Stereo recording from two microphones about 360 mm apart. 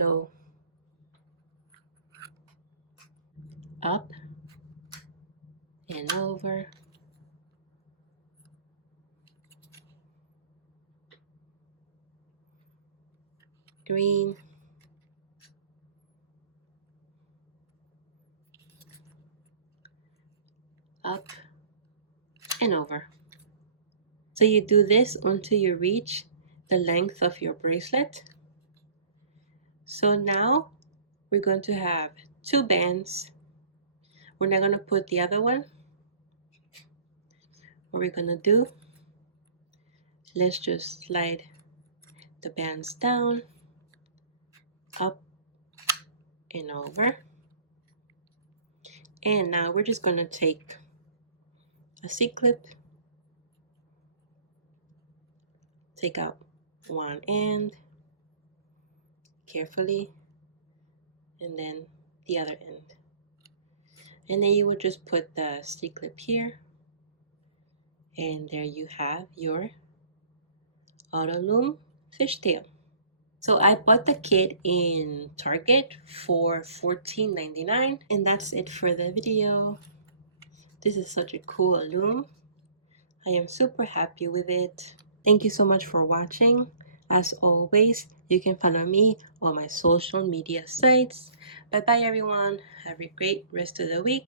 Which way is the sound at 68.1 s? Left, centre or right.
Centre.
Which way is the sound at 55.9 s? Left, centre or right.
Centre.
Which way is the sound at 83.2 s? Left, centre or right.
Centre.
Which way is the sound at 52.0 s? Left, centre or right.
Right.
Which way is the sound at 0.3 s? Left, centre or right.
Right.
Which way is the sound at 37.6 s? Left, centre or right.
Centre.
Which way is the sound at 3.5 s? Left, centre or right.
Centre.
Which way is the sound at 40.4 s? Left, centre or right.
Centre.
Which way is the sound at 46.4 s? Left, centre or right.
Centre.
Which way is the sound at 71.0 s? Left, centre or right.
Centre.